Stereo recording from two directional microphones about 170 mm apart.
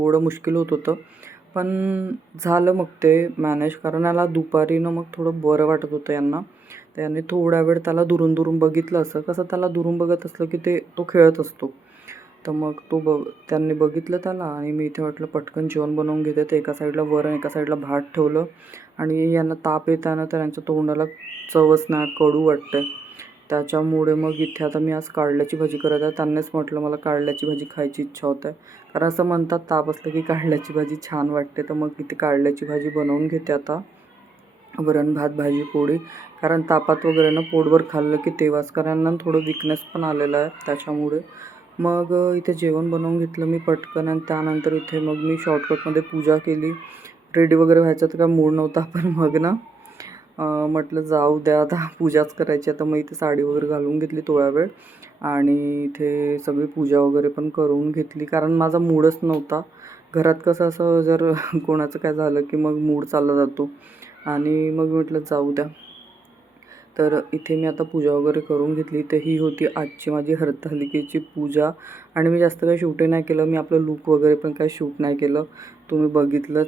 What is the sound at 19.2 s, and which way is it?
Speech, 15° right (ahead or behind).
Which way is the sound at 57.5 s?
15° right (ahead or behind).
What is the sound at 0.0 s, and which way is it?
Speech, 15° right (ahead or behind).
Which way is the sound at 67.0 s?
20° right (ahead or behind).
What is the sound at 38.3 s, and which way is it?
Speech, 15° right (ahead or behind).